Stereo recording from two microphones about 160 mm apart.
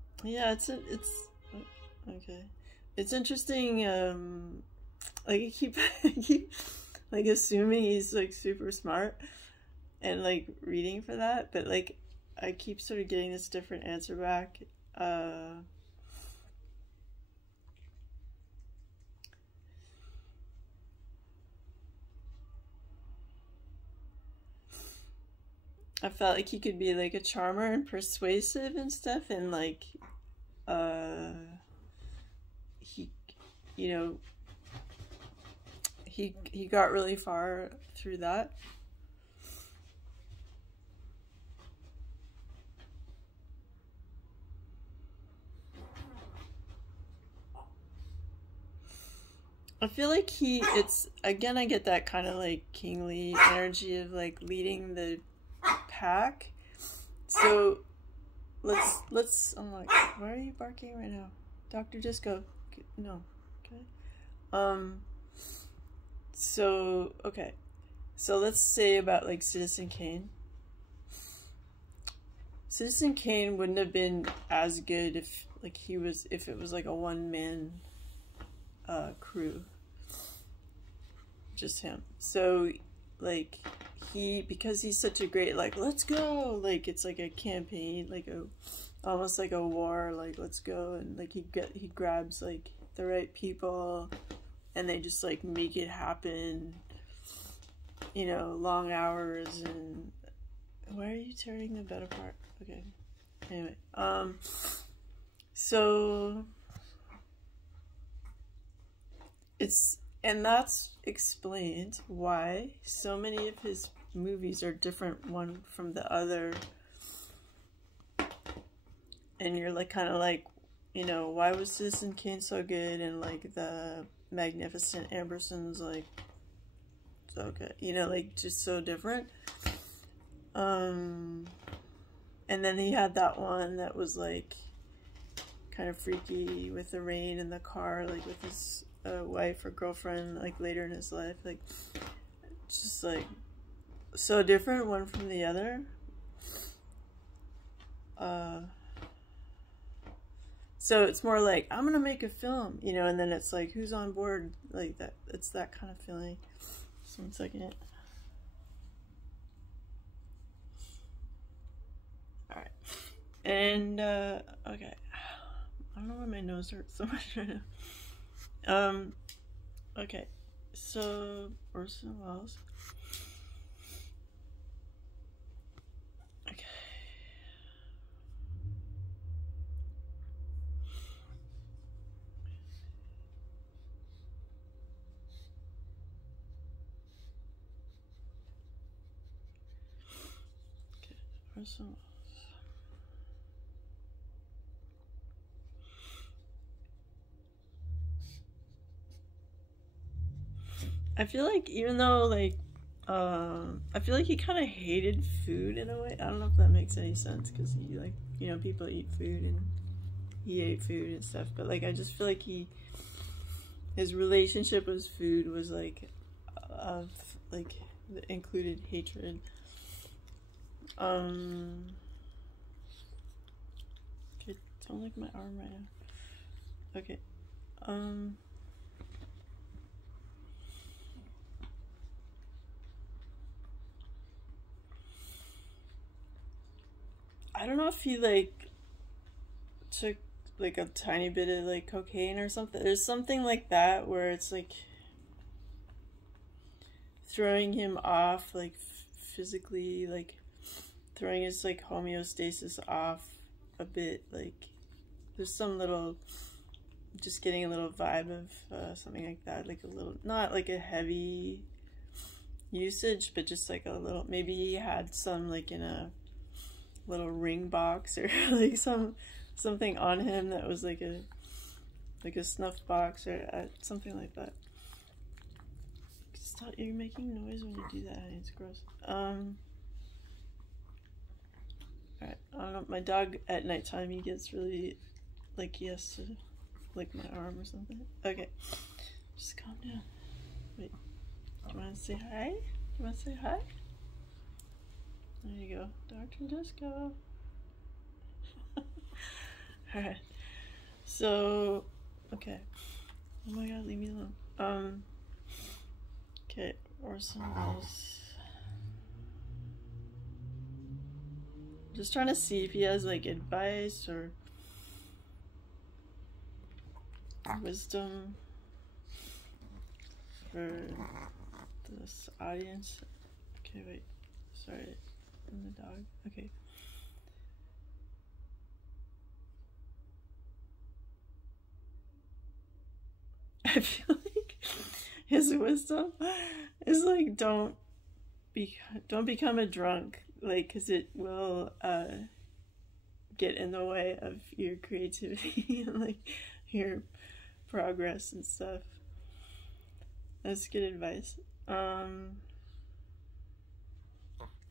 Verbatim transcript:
Yeah, it's it's okay. It's interesting. Um, like I keep, I keep like assuming he's like super smart and like reading for that, but like I keep sort of getting this different answer back. Uh, I felt like he could be like a charmer and persuasive and stuff, and like uh he you know he he got really far through that. I feel like he it's again I get that kind of like kingly energy of like leading the pack. So let's let's oh my god, why are you barking right now? Doctor Disco, no. Okay. Um so okay. So let's say about like Citizen Kane. Citizen Kane wouldn't have been as good if like he was if it was like a one man uh crew. Just him. So like he because he's such a great like let's go, like it's like a campaign, like a almost like a war, like let's go, and like he get he grabs like the right people and they just like make it happen, you know, long hours. And why are you tearing the bed apart? Okay, anyway, um so it's and that's explained why so many of his movies are different one from the other. And you're like kind of like, you know, why was Citizen Kane so good and like the Magnificent Amberson's like so good, you know, like just so different. Um, and then he had that one that was like kind of freaky with the rain in the car, like with his uh, wife or girlfriend, like later in his life, like it's just like so different one from the other. Uh, so it's more like I'm gonna make a film, you know, and then it's like who's on board, like that. It's that kind of feeling. Just one second. All right, and uh, okay. I don't know why my nose hurts so much right now. Um, okay, so Orson Welles. Okay. Okay, Orson Welles. I feel like even though like um I feel like he kind of hated food in a way. I don't know if that makes any sense, because he like, you know, people eat food and he ate food and stuff, but like I just feel like he his relationship with food was like of like included hatred. Um okay, don't look at my arm right now. Okay. Um I don't know if he like took like a tiny bit of like cocaine or something. There's something like that where it's like throwing him off, like physically, like throwing his like homeostasis off a bit. Like there's some little, just getting a little vibe of uh, something like that, like a little, not like a heavy usage, but just like a little, maybe he had some like in a little ring box or like some something on him that was like a like a snuff box or uh, something like that. Stop, you're making noise when you do that, and it's gross. Um all right, I don't know, my dog at nighttime, he gets really like he has to lick my arm or something. Okay, just calm down. Wait, you want to say hi? You want to say hi? There you go, Doctor Disco. Alright, so, okay. Oh my god, leave me alone. Um, okay, Orson Welles. Just trying to see if he has like advice or wisdom for this audience. Okay, wait, sorry. And the dog. Okay. I feel like his wisdom is like don't be don't become a drunk, like, because it will uh get in the way of your creativity and like your progress and stuff. That's good advice. Um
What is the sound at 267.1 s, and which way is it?
Speech, 15° left (ahead or behind).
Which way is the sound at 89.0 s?
15° left (ahead or behind).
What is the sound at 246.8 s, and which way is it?
Speech, 15° left (ahead or behind).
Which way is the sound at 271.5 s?
20° left (ahead or behind).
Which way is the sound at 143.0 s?
15° left (ahead or behind).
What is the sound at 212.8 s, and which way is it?
Speech, 15° left (ahead or behind).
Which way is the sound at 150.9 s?
15° left (ahead or behind).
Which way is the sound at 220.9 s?
15° left (ahead or behind).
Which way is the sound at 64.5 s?
10° left (ahead or behind).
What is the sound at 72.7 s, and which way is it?
Speech, 15° left (ahead or behind).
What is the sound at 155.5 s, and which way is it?
Speech, 15° left (ahead or behind).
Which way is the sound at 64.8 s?
25° left (ahead or behind).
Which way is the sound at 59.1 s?
15° left (ahead or behind).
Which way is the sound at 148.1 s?
10° left (ahead or behind).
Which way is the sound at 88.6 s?
25° left (ahead or behind).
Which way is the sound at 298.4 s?
5° left (ahead or behind).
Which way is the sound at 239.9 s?
15° left (ahead or behind).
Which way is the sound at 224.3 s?
15° left (ahead or behind).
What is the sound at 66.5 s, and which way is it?
Speech, 10° left (ahead or behind).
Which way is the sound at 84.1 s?
10° left (ahead or behind).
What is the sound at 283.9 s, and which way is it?
Speech, 10° left (ahead or behind).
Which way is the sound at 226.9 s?
15° left (ahead or behind).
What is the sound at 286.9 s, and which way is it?
Speech, 5° left (ahead or behind).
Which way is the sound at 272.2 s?
15° left (ahead or behind).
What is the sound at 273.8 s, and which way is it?
Speech, 20° left (ahead or behind).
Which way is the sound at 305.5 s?
10° left (ahead or behind).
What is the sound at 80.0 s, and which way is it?
Snort, 25° left (ahead or behind).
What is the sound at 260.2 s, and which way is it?
Speech, 15° left (ahead or behind).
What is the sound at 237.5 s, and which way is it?
Speech, 15° left (ahead or behind).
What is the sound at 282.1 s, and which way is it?
Speech, 10° left (ahead or behind).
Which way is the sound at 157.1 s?
Centre (ahead or behind).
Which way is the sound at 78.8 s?
10° left (ahead or behind).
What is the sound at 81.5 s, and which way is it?
Speech, 10° left (ahead or behind).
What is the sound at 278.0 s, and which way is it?
Speech, 15° left (ahead or behind).